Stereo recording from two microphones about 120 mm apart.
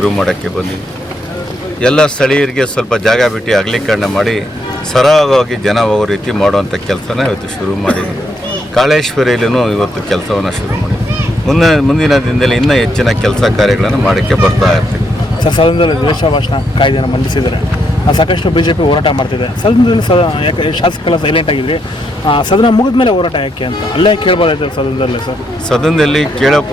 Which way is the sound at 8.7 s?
Centre (ahead or behind).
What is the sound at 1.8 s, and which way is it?
Speech, 5° left (ahead or behind).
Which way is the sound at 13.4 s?
Centre (ahead or behind).